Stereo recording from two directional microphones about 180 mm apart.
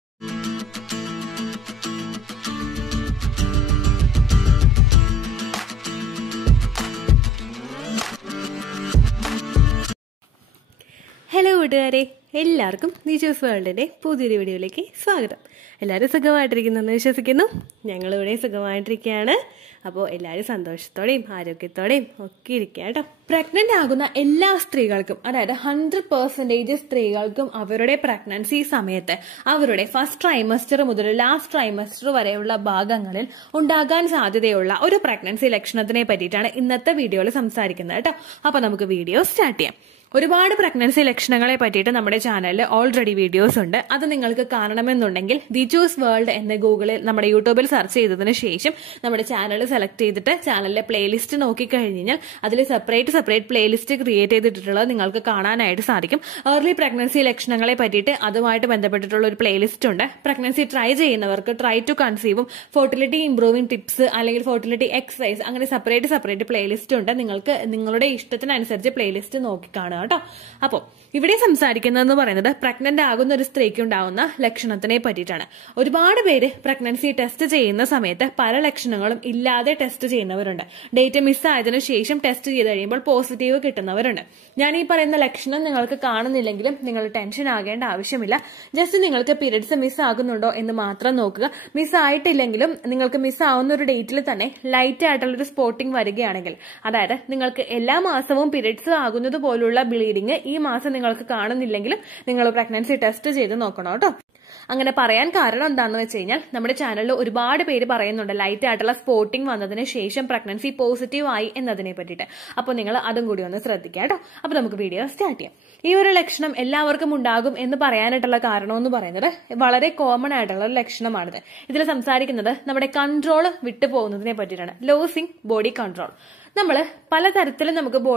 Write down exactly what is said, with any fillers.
Hello കൂട്ടുകാരെ, എല്ലാവർക്കും നിജോസ് വേൾഡിൻ്റെ പുതിയൊരു വീഡിയോയിലേക്ക് സ്വാഗതം. എല്ലാവരും സുഖമായിട്ടിരിക്കുന്നെന്ന് വിശ്വസിക്കുന്നു. ഞങ്ങളിവിടെ സുഖമായിട്ടിരിക്കുകയാണ്. അപ്പോൾ എല്ലാവരും സന്തോഷത്തോടെയും ആരോഗ്യത്തോടെയും ഒക്കെ ഇരിക്കുക കേട്ടോ. പ്രഗ്നന്റ് ആകുന്ന എല്ലാ സ്ത്രീകൾക്കും, അതായത് ഹൺഡ്രഡ് പെർസെൻറ്റേജ് സ്ത്രീകൾക്കും അവരുടെ പ്രഗ്നൻസി സമയത്ത് അവരുടെ ഫസ്റ്റ് ട്രൈമസ്റ്റർ മുതൽ ലാസ്റ്റ് ട്രൈമസ്റ്റർ വരെയുള്ള ഭാഗങ്ങളിൽ ഉണ്ടാകാൻ സാധ്യതയുള്ള ഒരു പ്രഗ്നൻസി ലക്ഷണത്തിനെ പറ്റിയിട്ടാണ് ഇന്നത്തെ വീഡിയോയിൽ സംസാരിക്കുന്നത് കേട്ടോ. അപ്പോൾ നമുക്ക് വീഡിയോ സ്റ്റാർട്ട് ചെയ്യാം. ഒരുപാട് പ്രഗ്നൻസി ലക്ഷണങ്ങളെ പറ്റിയിട്ട് നമ്മുടെ ചാനലിൽ ഓൾറെഡി വീഡിയോസ് ഉണ്ട്. അത് നിങ്ങൾക്ക് കാണണമെന്നുണ്ടെങ്കിൽ ദിജോസ് വേൾഡ് എന്ന ഗൂഗിളിൽ നമ്മുടെ യൂട്യൂബിൽ സെർച്ച് ചെയ്തതിന് ശേഷം നമ്മുടെ ചാനൽ സെലക്ട് ചെയ്തിട്ട് ചാനലിലെ പ്ലേലിസ്റ്റ് നോക്കിക്കഴിഞ്ഞാൽ അതിൽ സെപ്പറേറ്റ് സെപ്പറേറ്റ് പ്ലേലിസ്റ്റ് ക്രിയേറ്റ് ചെയ്തിട്ടുള്ളത് നിങ്ങൾക്ക് കാണാനായിട്ട് സാധിക്കും. ഏർലി പ്രഗ്നൻസി ലക്ഷണങ്ങളെ പറ്റിയിട്ട് അതുമായിട്ട് ബന്ധപ്പെട്ടിട്ടുള്ള ഒരു പ്ലേലിസ്റ്റ് ഉണ്ട്. പ്രഗ്നൻസി ട്രൈ ചെയ്യുന്നവർക്ക് try to കൺസീവും fertility improving tips അല്ലെങ്കിൽ ഫെർട്ടിലിറ്റി എക്സസൈസ് അങ്ങനെ സെപ്പറേറ്റ് സെപ്പറേറ്റ് പ്ലേലിസ്റ്റ് ഉണ്ട്. നിങ്ങൾക്ക് നിങ്ങളുടെ ഇഷ്ടത്തിനനുസരിച്ച് പ്ലേലിസ്റ്റ് നോക്കി കാണുക കേട്ടോ. അപ്പോൾ ഇവിടെ സംസാരിക്കുന്നതെന്ന് പറയുന്നത് പ്രഗ്നന്റ് ആകുന്ന ഒരു സ്ത്രീക്ക് ഉണ്ടാവുന്ന ലക്ഷണത്തിനെ പറ്റിയിട്ടാണ്. ഒരുപാട് പേര് പ്രഗ്നൻസി ടെസ്റ്റ് ചെയ്യുന്ന സമയത്ത് പല ലക്ഷണങ്ങളും ഇല്ലാതെ ടെസ്റ്റ് ചെയ്യുന്നവരുണ്ട്. ഡേറ്റ് മിസ്സായതിനു ശേഷം ടെസ്റ്റ് ചെയ്ത് കഴിയുമ്പോൾ പോസിറ്റീവ് കിട്ടുന്നവരുണ്ട്. ഞാൻ ഈ പറയുന്ന ലക്ഷണം നിങ്ങൾക്ക് കാണുന്നില്ലെങ്കിലും നിങ്ങൾ ടെൻഷൻ ആകേണ്ട ആവശ്യമില്ല. ജസ്റ്റ് നിങ്ങൾക്ക് പീരിയഡ്സ് മിസ് ആകുന്നുണ്ടോ എന്ന് മാത്രം നോക്കുക. മിസ് ആയിട്ടില്ലെങ്കിലും നിങ്ങൾക്ക് മിസ് ആവുന്ന ഒരു ഡേറ്റിൽ തന്നെ ലൈറ്റ് ആയിട്ടുള്ളൊരു സ്പോട്ടിംഗ് വരികയാണെങ്കിൽ, അതായത് നിങ്ങൾക്ക് എല്ലാ മാസവും പീരിയഡ്സ് ആകുന്നത് പോലുള്ള ബ്ലീഡിങ് ഈ മാസം നിങ്ങൾക്ക് കാണുന്നില്ലെങ്കിലും നിങ്ങൾ പ്രഗ്നൻസി ടെസ്റ്റ് ചെയ്ത് നോക്കണം കേട്ടോ. അങ്ങനെ പറയാൻ കാരണം എന്താണെന്ന് വെച്ച് കഴിഞ്ഞാൽ നമ്മുടെ ചാനലിൽ ഒരുപാട് പേര് പറയുന്നുണ്ട് ലൈറ്റ് ആയിട്ടുള്ള സ്പോട്ടിംഗ് വന്നതിന് ശേഷം പ്രഗ്നൻസി പോസിറ്റീവ് ആയി എന്നതിനെ പറ്റിയിട്ട്. അപ്പോൾ നിങ്ങൾ അതും കൂടി ഒന്ന് ശ്രദ്ധിക്കുക കേട്ടോ. അപ്പോൾ നമുക്ക് വീഡിയോ സ്റ്റാർട്ട് ചെയ്യാം. ഈ ഒരു ലക്ഷണം എല്ലാവർക്കും ഉണ്ടാകും എന്ന് പറയാനായിട്ടുള്ള കാരണം എന്ന് പറയുന്നത് വളരെ കോമൺ ആയിട്ടുള്ള ഒരു ലക്ഷണമാണിത്. ഇതിൽ സംസാരിക്കുന്നത് നമ്മുടെ കൺട്രോൾ വിട്ടു പോകുന്നതിനെ പറ്റിയിട്ടാണ്. Losing body control. നമ്മൾ പലതരത്തിലും നമുക്ക്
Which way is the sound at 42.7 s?
55° right (ahead or behind).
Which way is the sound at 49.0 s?
30° right (ahead or behind).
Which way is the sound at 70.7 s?
45° right (ahead or behind).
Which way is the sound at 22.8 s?
40° right (ahead or behind).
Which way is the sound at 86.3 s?
25° right (ahead or behind).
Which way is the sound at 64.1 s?
45° right (ahead or behind).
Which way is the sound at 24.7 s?
55° right (ahead or behind).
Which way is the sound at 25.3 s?
25° right (ahead or behind).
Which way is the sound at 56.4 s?
40° right (ahead or behind).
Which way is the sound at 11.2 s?
45° right (ahead or behind).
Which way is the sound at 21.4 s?
50° right (ahead or behind).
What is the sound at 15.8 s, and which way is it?
Speech, 65° right (ahead or behind).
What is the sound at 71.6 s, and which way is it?
A woman's voice, 55° right (ahead or behind).